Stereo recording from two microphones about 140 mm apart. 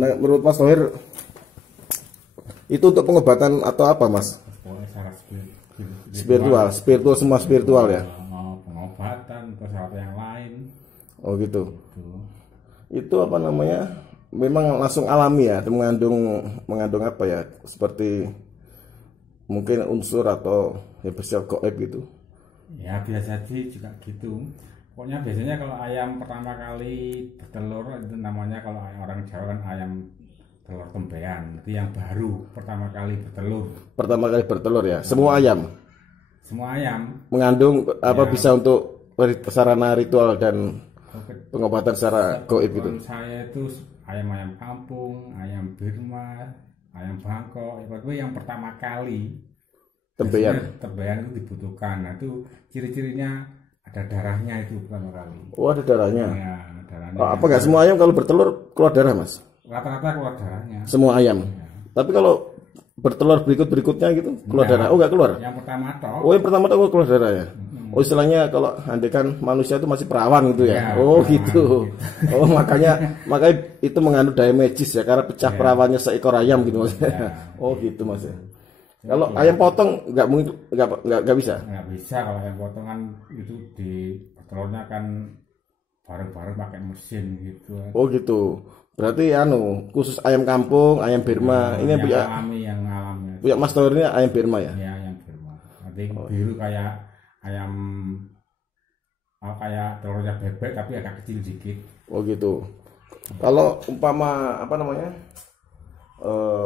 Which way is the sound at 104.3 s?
10° left (ahead or behind).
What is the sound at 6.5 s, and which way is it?
A man's voice, 10° right (ahead or behind).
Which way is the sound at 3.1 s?
20° right (ahead or behind).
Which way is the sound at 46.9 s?
25° right (ahead or behind).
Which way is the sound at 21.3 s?
20° right (ahead or behind).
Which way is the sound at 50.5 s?
20° right (ahead or behind).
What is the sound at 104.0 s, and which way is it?
Speech, centre (ahead or behind).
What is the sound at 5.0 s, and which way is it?
Speech, 45° right (ahead or behind).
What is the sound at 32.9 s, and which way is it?
A man's voice, 30° right (ahead or behind).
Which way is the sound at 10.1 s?
35° right (ahead or behind).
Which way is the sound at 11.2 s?
15° right (ahead or behind).